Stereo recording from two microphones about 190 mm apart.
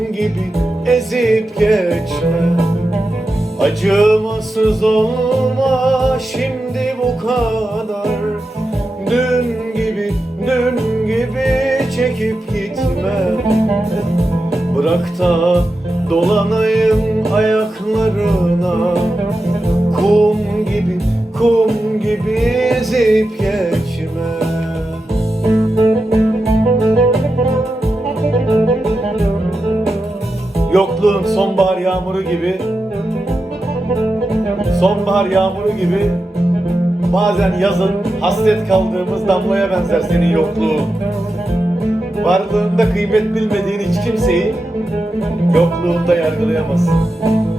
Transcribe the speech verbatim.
gibi ezip geçme. Acımasız olma şimdi bu kadar. Dün gibi, dün gibi çekip gitme. Bırak da dolanayım ayaklarına. Kum gibi, kum gibi ezip geçme. Yokluğun sonbahar yağmuru gibi, sonbahar yağmuru gibi bazen yazın hasret kaldığımız damlaya benzer senin yokluğun. Varlığında kıymet bilmediğin hiç kimseyi yokluğunda yargılayamazsın.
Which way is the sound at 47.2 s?
15° right (ahead or behind).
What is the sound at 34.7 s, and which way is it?
A man's voice, centre (ahead or behind).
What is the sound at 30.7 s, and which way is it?
Music, centre (ahead or behind).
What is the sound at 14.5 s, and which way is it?
Music, centre (ahead or behind).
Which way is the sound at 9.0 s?
Centre (ahead or behind).